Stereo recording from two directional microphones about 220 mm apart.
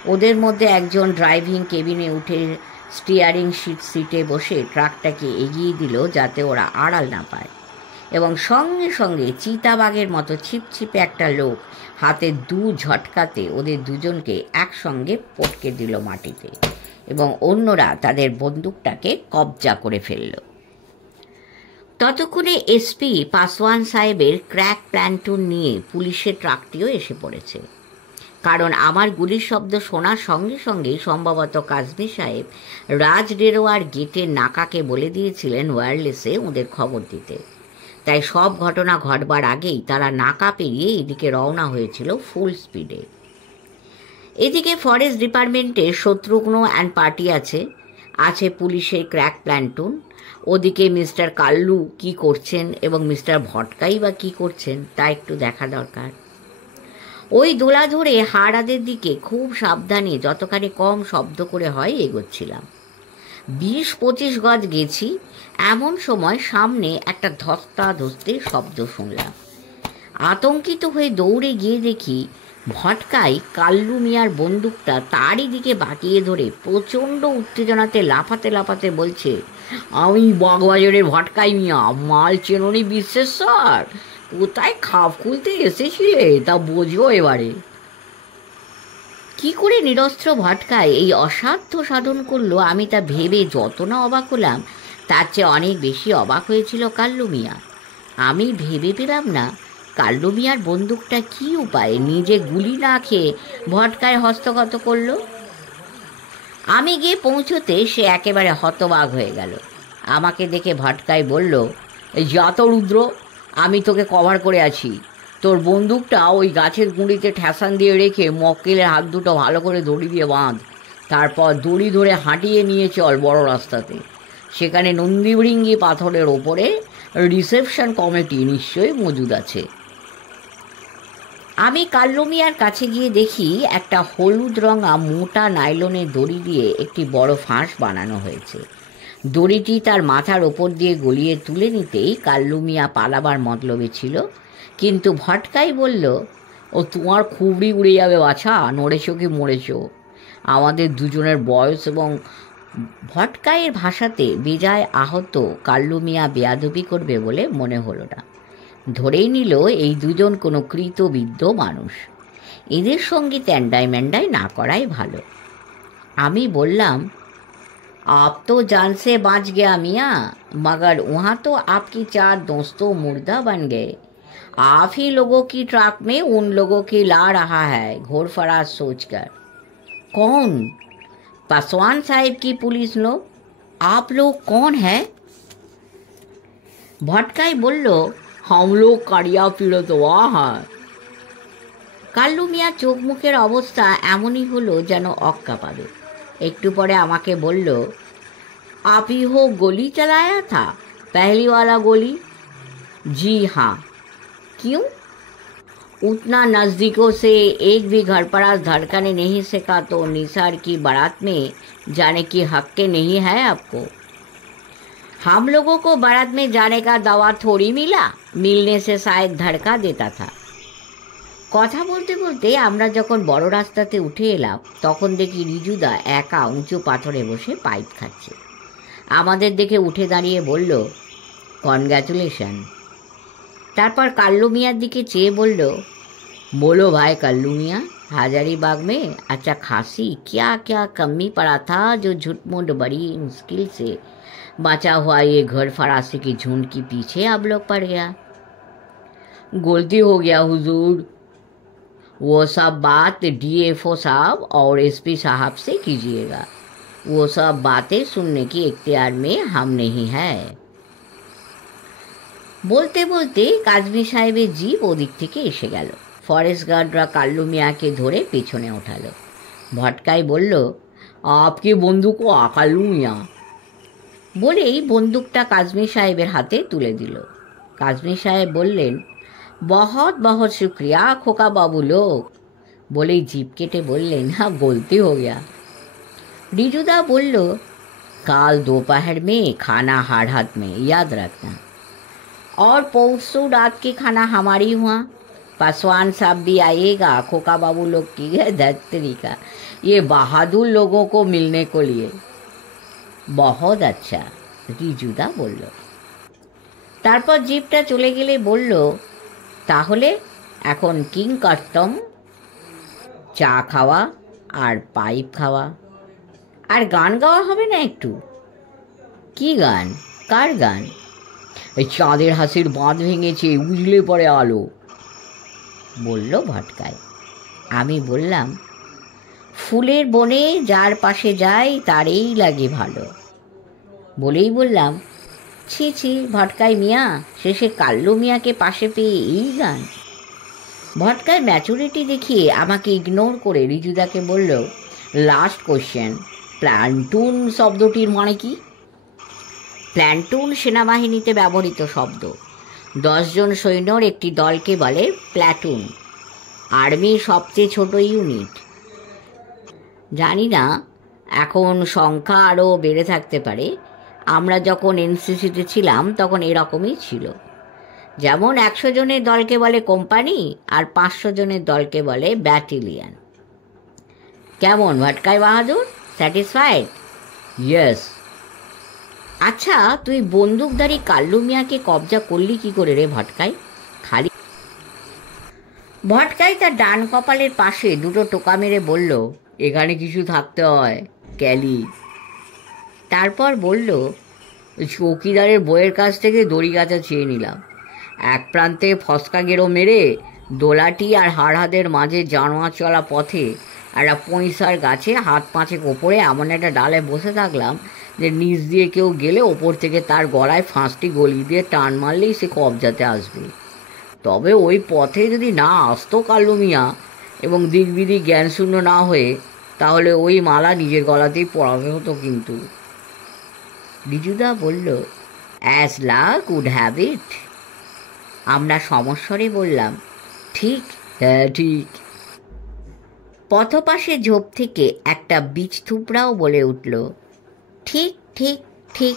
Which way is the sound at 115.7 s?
50° left (ahead or behind).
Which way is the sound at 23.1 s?
55° left (ahead or behind).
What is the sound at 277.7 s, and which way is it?
A woman's voice, 55° left (ahead or behind).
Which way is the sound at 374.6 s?
55° left (ahead or behind).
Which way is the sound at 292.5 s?
55° left (ahead or behind).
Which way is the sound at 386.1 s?
50° left (ahead or behind).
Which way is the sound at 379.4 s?
55° left (ahead or behind).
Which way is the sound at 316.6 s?
55° left (ahead or behind).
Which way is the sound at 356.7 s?
60° left (ahead or behind).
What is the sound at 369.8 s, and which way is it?
Speech, 55° left (ahead or behind).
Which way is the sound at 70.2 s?
55° left (ahead or behind).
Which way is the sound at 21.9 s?
55° left (ahead or behind).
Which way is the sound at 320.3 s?
60° left (ahead or behind).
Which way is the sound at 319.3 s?
55° left (ahead or behind).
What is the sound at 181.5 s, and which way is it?
Speech, 55° left (ahead or behind).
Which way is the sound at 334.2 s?
55° left (ahead or behind).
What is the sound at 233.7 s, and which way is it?
Speech, 55° left (ahead or behind).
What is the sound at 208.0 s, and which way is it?
Speech, 55° left (ahead or behind).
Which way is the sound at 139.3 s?
50° left (ahead or behind).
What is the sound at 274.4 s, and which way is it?
A woman's voice, 55° left (ahead or behind).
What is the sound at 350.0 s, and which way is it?
Speech, 60° left (ahead or behind).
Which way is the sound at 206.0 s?
55° left (ahead or behind).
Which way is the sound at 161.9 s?
55° left (ahead or behind).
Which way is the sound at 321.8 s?
55° left (ahead or behind).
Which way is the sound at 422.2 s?
35° left (ahead or behind).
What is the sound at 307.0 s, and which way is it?
Speech, 55° left (ahead or behind).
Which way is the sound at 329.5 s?
55° left (ahead or behind).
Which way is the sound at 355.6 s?
35° left (ahead or behind).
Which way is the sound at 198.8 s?
55° left (ahead or behind).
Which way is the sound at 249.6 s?
55° left (ahead or behind).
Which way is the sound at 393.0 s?
50° left (ahead or behind).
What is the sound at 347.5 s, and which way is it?
Speech, 55° left (ahead or behind).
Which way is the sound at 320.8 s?
35° left (ahead or behind).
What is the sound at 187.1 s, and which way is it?
Speech, 50° left (ahead or behind).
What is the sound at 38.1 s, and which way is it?
Speech, 55° left (ahead or behind).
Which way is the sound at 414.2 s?
55° left (ahead or behind).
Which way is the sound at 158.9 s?
55° left (ahead or behind).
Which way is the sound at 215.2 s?
55° left (ahead or behind).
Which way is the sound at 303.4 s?
55° left (ahead or behind).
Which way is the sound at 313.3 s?
55° left (ahead or behind).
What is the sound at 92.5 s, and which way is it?
Speech, 55° left (ahead or behind).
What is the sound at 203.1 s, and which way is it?
Speech, 55° left (ahead or behind).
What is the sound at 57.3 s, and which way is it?
Speech, 55° left (ahead or behind).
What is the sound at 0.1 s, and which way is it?
Speech, 55° left (ahead or behind).